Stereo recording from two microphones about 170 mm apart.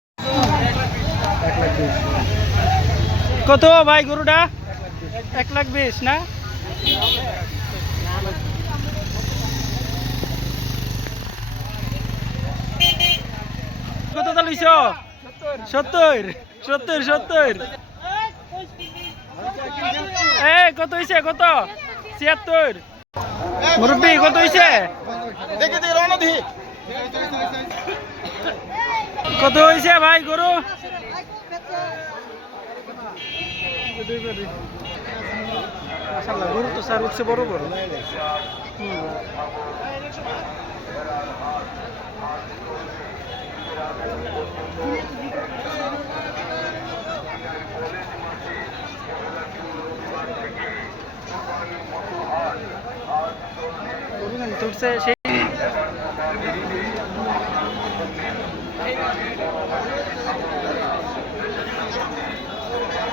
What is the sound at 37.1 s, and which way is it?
Speech, 5° right (ahead or behind).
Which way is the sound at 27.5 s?
90° right.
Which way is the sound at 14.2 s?
5° left (ahead or behind).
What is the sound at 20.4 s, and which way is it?
Speech, 5° left (ahead or behind).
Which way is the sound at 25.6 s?
30° right (ahead or behind).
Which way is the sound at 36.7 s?
20° right (ahead or behind).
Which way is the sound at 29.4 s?
15° right (ahead or behind).